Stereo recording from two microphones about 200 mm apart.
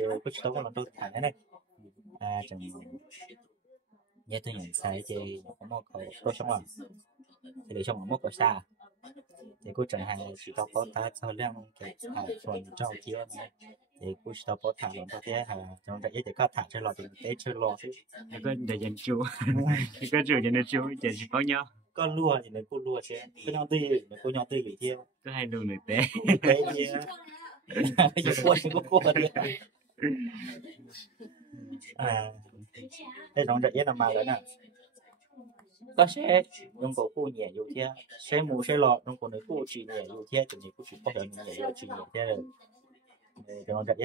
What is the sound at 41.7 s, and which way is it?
Speech, 25° right (ahead or behind).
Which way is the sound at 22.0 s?
25° right (ahead or behind).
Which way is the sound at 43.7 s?
25° right (ahead or behind).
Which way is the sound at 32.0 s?
25° right (ahead or behind).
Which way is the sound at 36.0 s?
25° right (ahead or behind).